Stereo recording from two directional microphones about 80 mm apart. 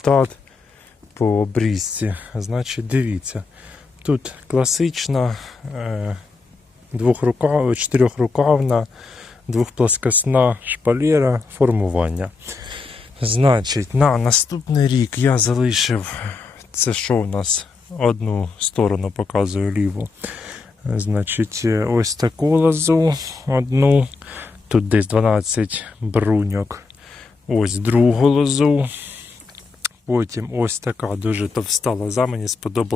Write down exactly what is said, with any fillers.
результат по обрізці. Значить, дивіться, тут класична е, двохрукав, чотирьохрукавна, двохплоскосна шпалера формування. Значить, на наступний рік я залишив, це що у нас, одну сторону показую, ліву. Значить, ось таку лозу одну, тут десь дванадцять бруньок. Ось другу лозу. Потім ось така дуже товста лоза, мені сподобалася.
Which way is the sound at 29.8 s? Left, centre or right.
Right.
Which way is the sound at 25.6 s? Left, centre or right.
Centre.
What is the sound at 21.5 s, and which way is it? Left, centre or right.
Speech, right.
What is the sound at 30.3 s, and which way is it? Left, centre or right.
Speech, right.